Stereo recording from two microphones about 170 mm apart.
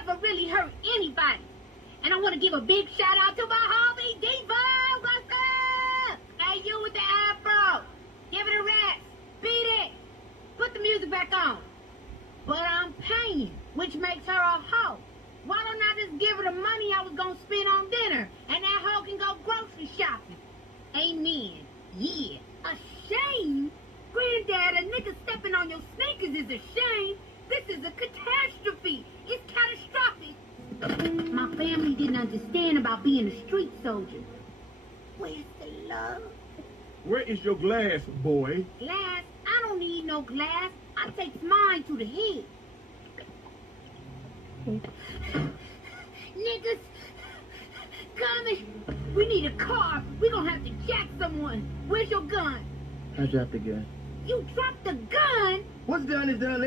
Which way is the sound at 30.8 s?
15° right (ahead or behind).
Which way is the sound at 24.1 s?
15° right (ahead or behind).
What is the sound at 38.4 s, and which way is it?
A woman's voice, 15° right (ahead or behind).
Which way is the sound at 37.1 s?
15° right (ahead or behind).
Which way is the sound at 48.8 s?
15° right (ahead or behind).